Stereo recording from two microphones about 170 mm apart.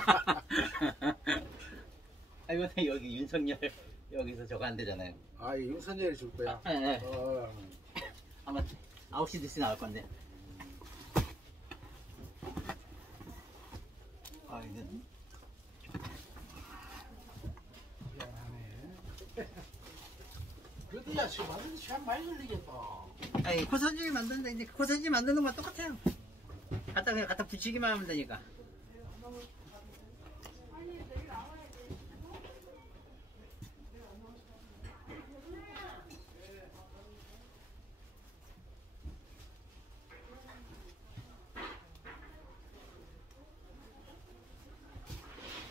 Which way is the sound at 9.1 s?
15° right (ahead or behind).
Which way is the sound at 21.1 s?
20° right (ahead or behind).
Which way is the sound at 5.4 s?
15° right (ahead or behind).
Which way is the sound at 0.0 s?
5° right (ahead or behind).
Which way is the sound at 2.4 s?
Centre (ahead or behind).